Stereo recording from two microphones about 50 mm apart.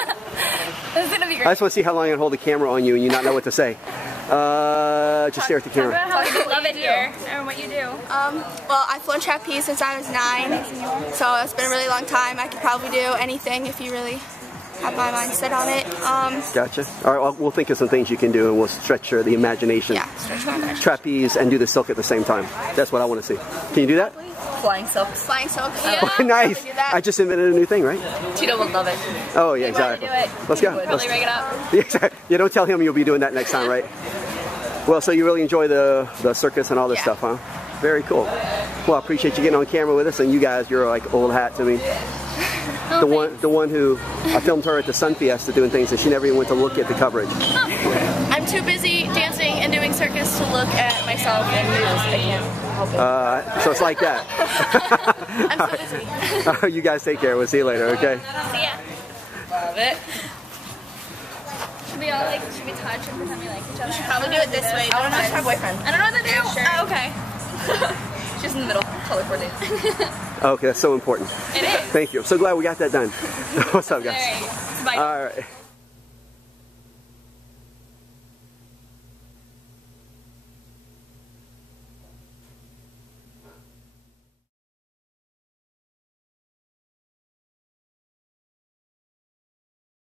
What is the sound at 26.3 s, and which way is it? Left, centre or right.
Speech, left.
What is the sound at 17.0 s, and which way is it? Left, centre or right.
Speech, centre.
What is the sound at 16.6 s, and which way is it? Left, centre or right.
Speech, left.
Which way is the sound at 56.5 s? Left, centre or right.
Left.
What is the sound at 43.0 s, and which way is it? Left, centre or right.
Speech, centre.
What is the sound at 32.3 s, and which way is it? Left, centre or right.
Speech, left.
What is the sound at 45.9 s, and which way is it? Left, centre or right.
Speech, left.